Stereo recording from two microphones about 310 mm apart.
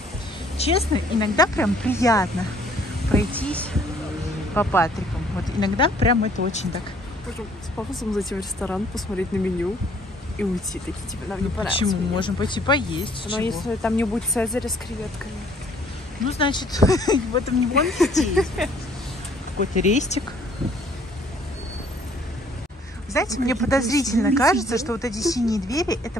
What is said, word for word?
Честно, иногда прям приятно пройтись по Патрикам. Вот иногда прям это очень так. Можем с пафосом зайти в ресторан, посмотреть на меню и уйти. Такие, типа, нам не понравилось. Почему? Меню. Можем пойти поесть. Но чего? Если там не будет цезаря с креветками. Ну, значит, в этом не будем. Какой-то рестик. Знаете, мне подозрительно кажется, что вот эти синие двери, это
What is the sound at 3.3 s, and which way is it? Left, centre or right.
Speech, centre.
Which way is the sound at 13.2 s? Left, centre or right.
Centre.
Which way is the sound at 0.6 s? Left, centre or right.
Centre.